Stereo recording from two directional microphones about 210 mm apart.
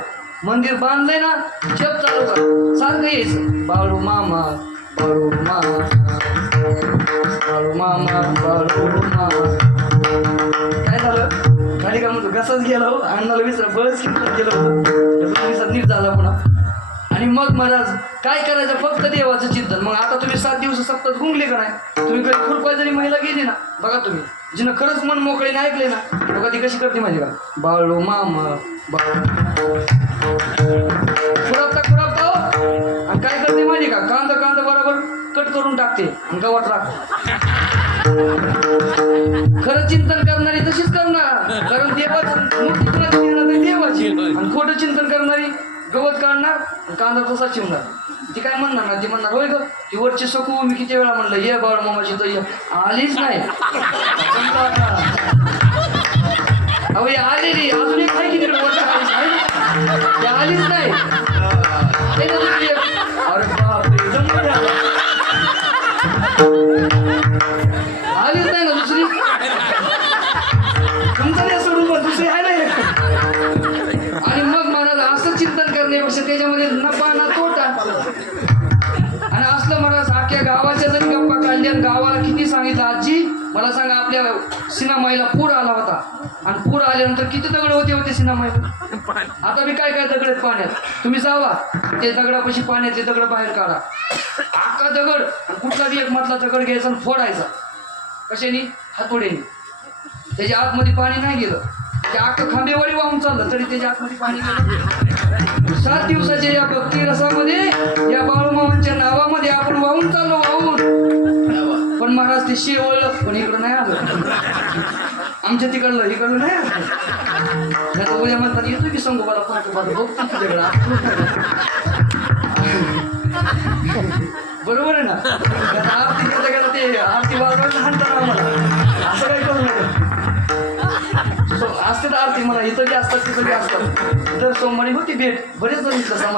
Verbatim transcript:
मंदिर बांधलंय ना, जप चालू कर, सारखं यायचं बाळू मामा बाळू मामा बाळू मामा बाळू मामा. काय झालं खाली का म्हणतो घसाच गेला हो, अण्णाला विसर बळच गेलं होतं, विसर नीट झाला पुन्हा. आणि मग महाराज काय करायचं, फक्त देवाचं चिंतन. मग आता तुम्ही सात दिवस सप्ताह गुंगले का नाही, तुम्ही कधी खुरपाय जरी महिला गेली ना, बघा तुम्ही जिनं खरंच मन मोकळीने ऐकले ना, बघा ती कशी करते माहिती का, बाळू मामा बाळू खुरापता खुरापता हो. आणि काय करते माहिती का, कांदा कांदा बरोबर कट करून टाकते आणि गवाट राखते. खरं चिंतन करणारी तशीच करणार, कारण देवाचं मूर्ती देवाची. आणि खोटं चिंतन करणारी गवत काढणार, कांदा तसा चिमणार. ती काय म्हणणार ना, ती म्हणणार होय ग ती वरची सकू मी किती वेळा म्हणलं ये बाळ मामाची तर आलीच नाही. अहो आलेली अजून एक आहे की आलीच नाही. अरे बापरे जमलं आलीच नाही ना दुसरी, तुमचा सोडून पण दुसरी आहे ना. आणि मग महाराज असं चिंतन करण्यापेक्षा त्याच्यामध्ये नफा ना तोटा. आणि असलं महाराज अख्ख्या गावाच्या जरी गप्पा काढल्या, गावाला किती सांगितलं आजी मला सांगा, आपल्या सिनेमाईला पूर आला होता आणि पूर आल्यानंतर किती दगड होते होते सिनेमाईला. आता मी काय काय दगड आहेत पाण्यात, तुम्ही जावा ते दगडापाशी पाण्यातले दगड बाहेर काढा, अख्खा दगड आणि कुठला बी एक मधला दगड घ्यायचा आणि फोडायचा कशाने, हातोड्याने. त्याच्या आतमध्ये पाणी नाही गेलं, त्या अख्खं खांबेवाडी वाहून चाललं तरी त्याच्या आतमध्ये पाणी गेलं. सात दिवसाच्या या भक्ती रसामध्ये या बाळूमामांच्या नावामध्ये आपण वाहून चाललो वाहून. पण महाराज ते शेवळलं पण इकडं नाही आलं, आमच्या तिकडलं इकडलं नाही आलं. उद्या म्हणतात येतो की सांगू मला बघतो तुझ्याकडं, बरोबर आहे ना. आरती घेता गेला ते आरती वाजवायला हाणतात आम्हाला, असं काही करू नका. असते तर आरती मला इथं बी असतात तिथं बी असतात. दर सोमवारी होती भेट, बरेच जण इथलं समाज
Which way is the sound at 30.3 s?
35° right (ahead or behind).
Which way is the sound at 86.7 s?
40° right (ahead or behind).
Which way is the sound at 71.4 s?
40° right (ahead or behind).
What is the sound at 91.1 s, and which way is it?
Speech, 45° right (ahead or behind).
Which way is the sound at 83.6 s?
40° right (ahead or behind).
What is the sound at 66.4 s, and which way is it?
Music, 40° right (ahead or behind).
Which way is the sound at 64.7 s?
Centre (ahead or behind).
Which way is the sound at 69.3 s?
25° left (ahead or behind).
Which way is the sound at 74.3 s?
45° right (ahead or behind).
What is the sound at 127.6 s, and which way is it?
Speech, 30° right (ahead or behind).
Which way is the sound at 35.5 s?
40° right (ahead or behind).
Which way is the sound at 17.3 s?
35° right (ahead or behind).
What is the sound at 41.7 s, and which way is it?
Tabla, 45° right (ahead or behind).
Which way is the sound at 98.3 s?
45° right (ahead or behind).